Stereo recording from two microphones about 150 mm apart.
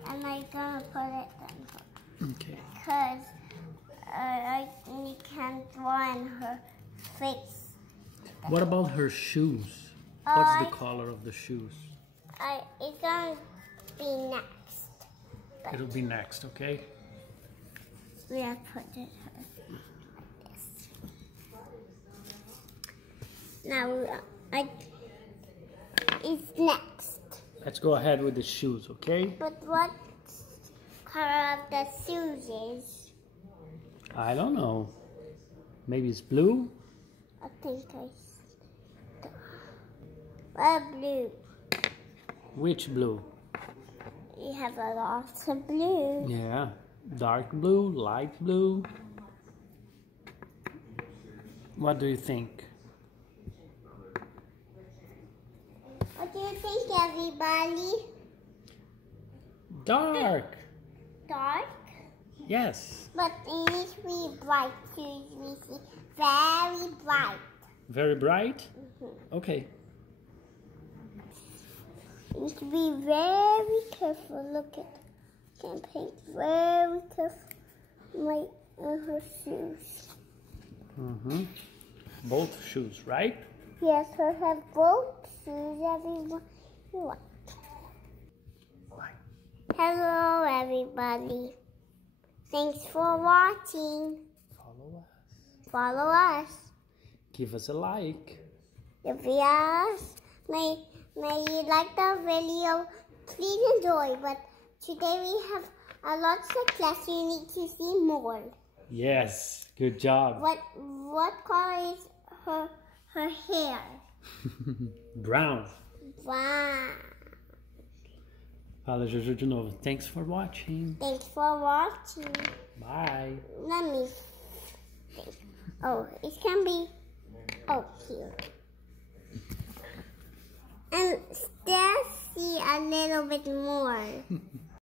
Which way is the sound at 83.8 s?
20° right (ahead or behind).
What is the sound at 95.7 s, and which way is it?
Child singing, 5° right (ahead or behind).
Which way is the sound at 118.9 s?
40° left (ahead or behind).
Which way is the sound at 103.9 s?
20° right (ahead or behind).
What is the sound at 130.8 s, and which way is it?
A child's voice, 15° right (ahead or behind).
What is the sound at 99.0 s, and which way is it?
Child singing, centre (ahead or behind).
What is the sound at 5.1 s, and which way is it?
A child's voice, 20° right (ahead or behind).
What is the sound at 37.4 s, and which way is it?
A child's voice, 20° right (ahead or behind).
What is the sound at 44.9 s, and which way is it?
A woman's voice, 15° right (ahead or behind).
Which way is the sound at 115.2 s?
30° left (ahead or behind).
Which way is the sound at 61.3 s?
10° right (ahead or behind).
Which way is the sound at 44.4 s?
10° right (ahead or behind).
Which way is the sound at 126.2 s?
10° right (ahead or behind).